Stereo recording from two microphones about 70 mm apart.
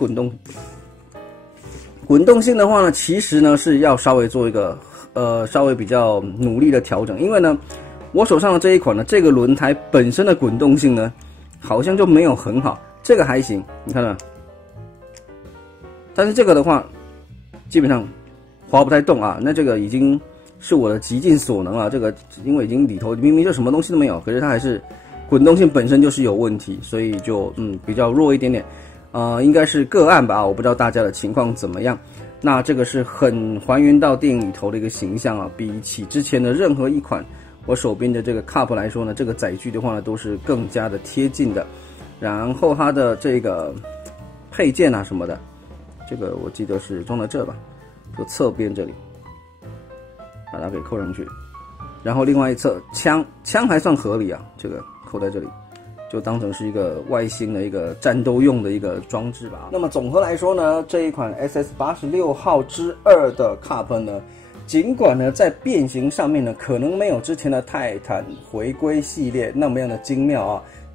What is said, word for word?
滚动。滚动性的话呢，其实呢是要稍微做一个呃稍微比较努力的调整，因为呢，我手上的这一款呢，这个轮胎本身的滚动性呢，好像就没有很好，这个还行，你看到没有？但是这个的话，基本上滑不太动啊，那这个已经是我的极尽所能了。这个因为已经里头明明就什么东西都没有，可是它还是滚动性本身就是有问题，所以就嗯比较弱一点点。呃，应该是个案吧，我不知道大家的情况怎么样。那这个是很还原到电影里头的一个形象啊，比起之前的任何一款我手边的这个 Cup 来说呢，这个载具的话呢都是更加的贴近的。然后它的这个配件啊什么的，这个我记得是装在这吧，就侧边这里，把它给扣上去。然后另外一侧枪，枪还算合理啊，这个扣在这里。就当成是一个外星的一个战斗用的一个装置吧。那么总和来说呢，这一款 S S 八十六号之二的 Cup 呢，尽管呢在变形上面呢，可能没有之前的泰坦回归系列那么样的精妙啊。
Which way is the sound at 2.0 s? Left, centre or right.
Left.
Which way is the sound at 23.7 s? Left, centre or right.
Left.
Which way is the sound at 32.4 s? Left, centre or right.
Left.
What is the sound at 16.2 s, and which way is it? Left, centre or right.
Speech, left.